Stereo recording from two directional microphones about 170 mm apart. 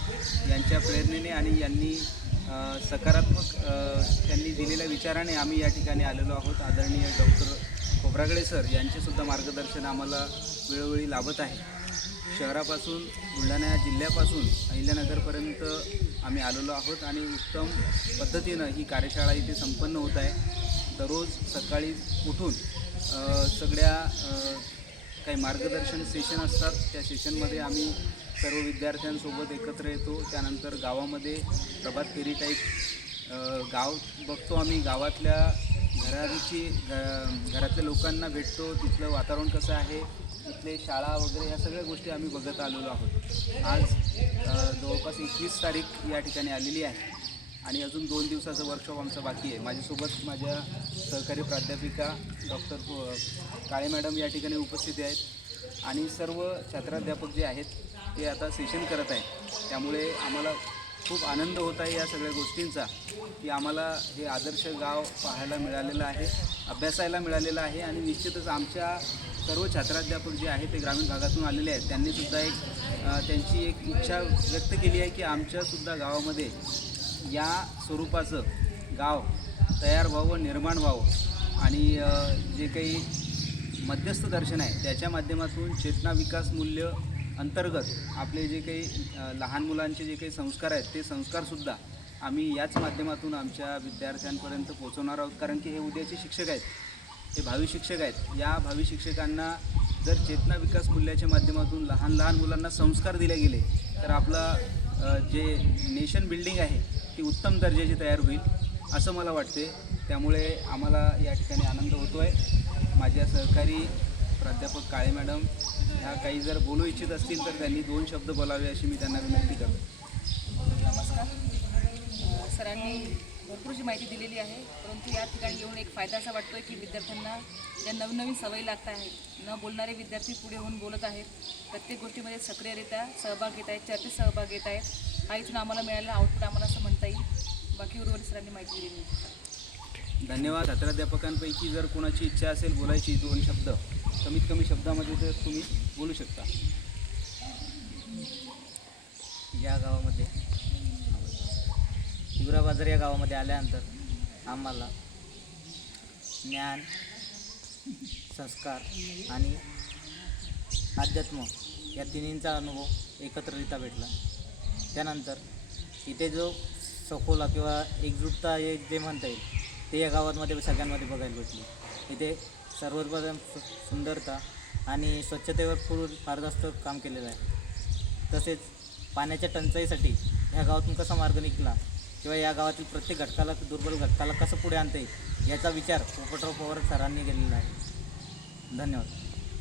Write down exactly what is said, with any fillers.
यांच्या प्रेरणेने आणि यांनी सकारात्मक त्यांनी दिलेल्या विचाराने आम्ही या ठिकाणी आलेलो आहोत. आदरणीय डॉक्टर खोब्रागडे सर यांचेसुद्धा मार्गदर्शन आम्हाला वेळोवेळी लाभत आहे. शहरापासून बुलढाणा जिल्ह्यापासून अहिल्यानगरपर्यंत आम्ही आलेलो आहोत आणि उत्तम पद्धतीनं ही कार्यशाळा इथे संपन्न होत आहे. दररोज सकाळी उठून सगळ्या काही मार्गदर्शन सेशन असतात, त्या सेशनमध्ये आम्ही सर्व विद्यार्थ्यांसोबत एकत्र येतो. त्यानंतर गावामध्ये प्रभात फेरी टाईप गाव बघतो आम्ही, गावातल्या घरांची घरातल्या लोकांना भेटतो, तिथलं वातावरण कसं आहे, तिथले शाळा वगैरे ह्या सगळ्या गोष्टी आम्ही बघत आलेलो आहोत. आज जवळपास एकवीस तारीख या ठिकाणी आलेली आहे आणि अजून दोन दिवसाचं वर्कशॉप आमचं बाकी आहे. माझ्यासोबत माझ्या सहकारी प्राध्यापिका डॉक्टर काळे मॅडम या ठिकाणी उपस्थित आहेत आणि सर्व छात्राध्यापक जे आहेत ते आता सेशन करत आहेत. त्यामुळे आम्हाला खूप आनंद होत आहे या सगळ्या गोष्टींचा की आम्हाला हे आदर्श गाव पाहायला मिळालेलं आहे, अभ्यासायला मिळालेलं आहे आणि निश्चितच आमच्या सर्व छात्राध्यापक जे आहेत ते ग्रामीण भागातून आलेले आहेत. त्यांनीसुद्धा एक त्यांची एक इच्छा व्यक्त केली आहे की आमच्यासुद्धा गावामध्ये या स्वरूपाचं गाव तयार व्हावं, निर्माण व्हावं आणि जे काही मध्यस्थ दर्शन आहे त्याच्या माध्यमातून चेतना विकास मूल्य अंतर्गत आपले जे काही लहान मुलांचे जे काही संस्कार आहेत ते संस्कारसुद्धा आम्ही याच माध्यमातून आमच्या विद्यार्थ्यांपर्यंत पोहोचवणार आहोत. कारण की हे उद्याचे शिक्षक आहेत, हे भावी शिक्षक आहेत. या भावी शिक्षकांना जर चेतना विकास मूल्याच्या माध्यमातून लहान लहान मुलांना संस्कार दिले गेले तर आपला जे नेशन बिल्डिंग आहे ती उत्तम दर्जाची तयार होईल असं मला वाटते. त्यामुळे आम्हाला या ठिकाणी आनंद होतो आहे. माझ्या सहकारी प्राध्यापक काळे मॅडम ह्या काही जर बोलू इच्छित असतील तर त्यांनी दोन शब्द बोलावे अशी मी त्यांना विनंती करतो. नमस्कार. सरांनी भरपूरशी माहिती दिलेली आहे, परंतु या ठिकाणी येऊन एक फायदा असा वाटतो आहे की विद्यार्थ्यांना ज्या नवीन नवीन सवयी लागत आहेत, न बोलणारे विद्यार्थी पुढे होऊन बोलत आहेत, प्रत्येक गोष्टीमध्ये सक्रियरित्या सहभाग घेत आहेत, चर्चेत सहभाग घेत आहेत. हा इथून आम्हाला मिळालेला आउटपुट आम्हाला असं म्हणता येईल. बाकी उर्वरित सरांनी माहिती दिलेली. धन्यवाद. छात्राध्यापकांपैकी जर कोणाची इच्छा असेल बोलायची दोन शब्द कमीत कमी शब्दामध्ये तर तुम्ही बोलू शकता. या गावामध्ये हिवरा बाजार या गावामध्ये आल्यानंतर आम्हाला ज्ञान, संस्कार आणि अध्यात्म या तिन्हींचा अनुभव एकत्ररित्या भेटला. त्यानंतर इथे जो सखोला किंवा एकजुटता हे जे म्हणता येईल ते या गावांमध्ये सगळ्यांमध्ये बघायला भेटली. इथे सर्वप्रथम सुंदरता आणि स्वच्छतेवर पूर्ण मार्गदर्शक काम केलेलं आहे. तसेच पाण्याच्या टंचाईसाठी ह्या गावातून कसा मार्ग निघाला किंवा या गावातील प्रत्येक घटकाला, दुर्बल घटकाला कसं पुढे आणता येईल याचा विचार पोपटराव पवार सरांनी केलेला आहे. धन्यवाद.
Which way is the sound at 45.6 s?
10° right (ahead or behind).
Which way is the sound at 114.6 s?
5° right (ahead or behind).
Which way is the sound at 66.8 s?
10° right (ahead or behind).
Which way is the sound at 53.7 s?
5° right (ahead or behind).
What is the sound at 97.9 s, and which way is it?
Speech, 5° right (ahead or behind).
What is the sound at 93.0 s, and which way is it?
Speech, 5° left (ahead or behind).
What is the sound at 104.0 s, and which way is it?
Speech, centre (ahead or behind).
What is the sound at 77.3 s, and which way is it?
Speech, 5° right (ahead or behind).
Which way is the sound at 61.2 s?
5° right (ahead or behind).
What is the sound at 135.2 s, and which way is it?
Speech, centre (ahead or behind).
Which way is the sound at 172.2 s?
25° right (ahead or behind).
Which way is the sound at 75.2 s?
5° left (ahead or behind).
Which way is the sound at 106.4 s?
5° right (ahead or behind).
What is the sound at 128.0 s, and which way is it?
Speech, centre (ahead or behind).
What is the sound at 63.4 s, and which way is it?
A man's voice, 5° right (ahead or behind).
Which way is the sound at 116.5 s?
Centre (ahead or behind).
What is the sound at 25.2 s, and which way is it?
Speech, 5° right (ahead or behind).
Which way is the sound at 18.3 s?
5° right (ahead or behind).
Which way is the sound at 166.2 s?
20° right (ahead or behind).